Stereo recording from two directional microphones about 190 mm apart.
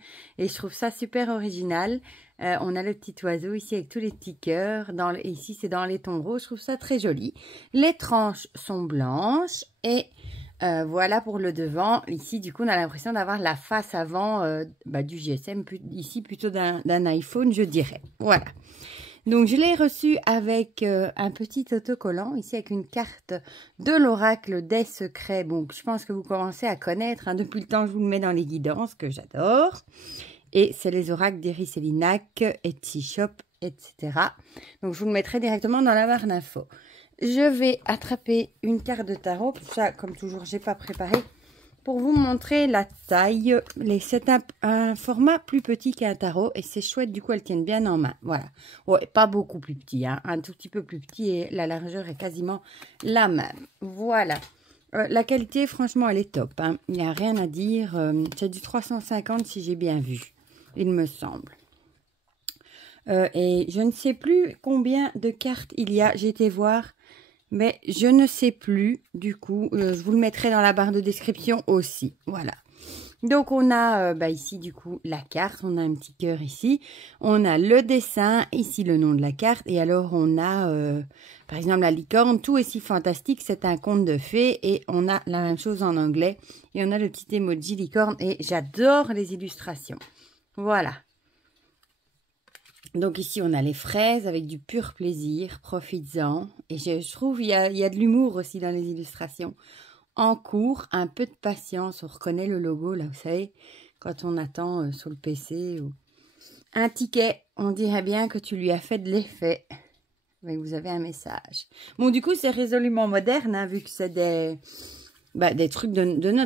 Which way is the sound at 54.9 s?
15° right (ahead or behind).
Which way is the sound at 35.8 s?
50° right (ahead or behind).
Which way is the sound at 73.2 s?
10° right (ahead or behind).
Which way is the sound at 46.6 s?
40° right (ahead or behind).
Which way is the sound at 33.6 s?
15° right (ahead or behind).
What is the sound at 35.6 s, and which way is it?
Speech, 35° right (ahead or behind).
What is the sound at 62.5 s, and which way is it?
Speech, 35° right (ahead or behind).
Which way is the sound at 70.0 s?
45° right (ahead or behind).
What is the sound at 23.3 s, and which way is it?
Speech, 20° right (ahead or behind).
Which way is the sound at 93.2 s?
40° right (ahead or behind).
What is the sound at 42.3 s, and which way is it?
Speech, centre (ahead or behind).